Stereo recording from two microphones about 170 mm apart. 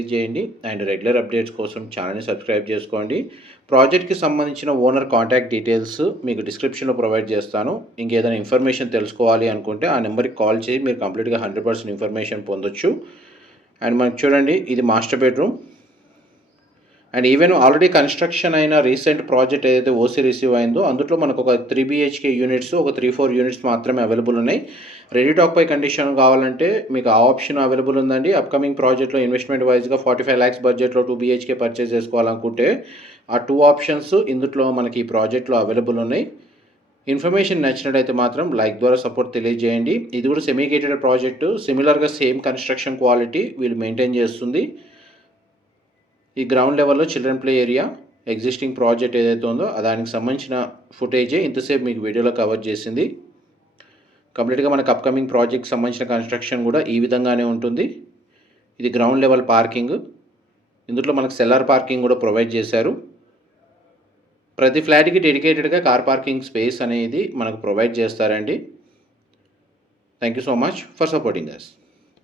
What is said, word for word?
చేయండి and regular updates కోసం ఛానల్ని సబ్స్క్రైబ్ చేసుకోండి. ప్రాజెక్ట్కి సంబంధించిన ఓనర్ కాంటాక్ట్ డీటెయిల్స్ మీకు డిస్క్రిప్షన్లో ప్రొవైడ్ చేస్తాను. ఇంకేదైనా ఇన్ఫర్మేషన్ తెలుసుకోవాలి అనుకుంటే ఆ నెంబర్కి కాల్ చేసి మీరు కంప్లీట్గా హండ్రెడ్ పర్సెంట్ ఇన్ఫర్మేషన్ పొందొచ్చు. అండ్ మనకు చూడండి, ఇది master bedroom. And even already construction అయిన రీసెంట్ ప్రాజెక్ట్ ఏదైతే ఓసీ రిసీవ్ అయిందో అందులో మనకు ఒక త్రీ బీహెచ్కే యూనిట్స్ ఒక త్రీ ఫోర్ యూనిట్స్ మాత్రమే అవైలబుల్ ఉన్నాయి. రెడీ టాక్ పై కండిషన్ కావాలంటే మీకు ఆ ఆప్షన్ అవైలబుల్ ఉందండి. అప్కమింగ్ ప్రాజెక్ట్లో ఇన్వెస్ట్మెంట్ వైజ్గా ఫార్టీ ఫైవ్ ల్యాక్స్ బడ్జెట్లో టూ బీహెచ్కే పర్చేస్ చేసుకోవాలనుకుంటే ఆ టూ ఆప్షన్స్ ఇందులో మనకి ఈ ప్రాజెక్ట్లో అవైలబుల్ ఉన్నాయి. ఇన్ఫర్మేషన్ నచ్చినట్టయితే మాత్రం లైక్ ద్వారా సపోర్ట్ తెలియజేయండి. ఇది కూడా సెమీ గేటెడ్ ప్రాజెక్టు, సిమిలర్గా సేమ్ కన్స్ట్రక్షన్ క్వాలిటీ వీళ్ళు మెయింటైన్ చేస్తుంది. ఈ గ్రౌండ్ లెవెల్లో children play area existing project ఏదైతే ఉందో దానికి సంబంధించిన ఫుటేజే ఇంతసేపు మీకు వీడియోలో కవర్ చేసింది. కంప్లీట్గా మనకు అప్కమింగ్ ప్రాజెక్ట్కి సంబంధించిన కన్స్ట్రక్షన్ కూడా ఈ విధంగానే ఉంటుంది. ఇది గ్రౌండ్ లెవెల్ పార్కింగ్, ఇందులో మనకు సెల్లార్ పార్కింగ్ కూడా ప్రొవైడ్ చేశారు. ప్రతి ఫ్లాట్కి డెడికేటెడ్గా కార్ పార్కింగ్ స్పేస్ అనేది మనకు ప్రొవైడ్ చేస్తారండి. Thank you so much for supporting us.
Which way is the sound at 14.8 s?
35° right (ahead or behind).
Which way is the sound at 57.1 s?
35° right (ahead or behind).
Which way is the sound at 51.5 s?
35° right (ahead or behind).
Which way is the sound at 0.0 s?
35° right (ahead or behind).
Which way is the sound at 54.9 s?
35° right (ahead or behind).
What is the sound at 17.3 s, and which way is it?
Speech, 35° right (ahead or behind).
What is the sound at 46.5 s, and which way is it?
Speech, 30° right (ahead or behind).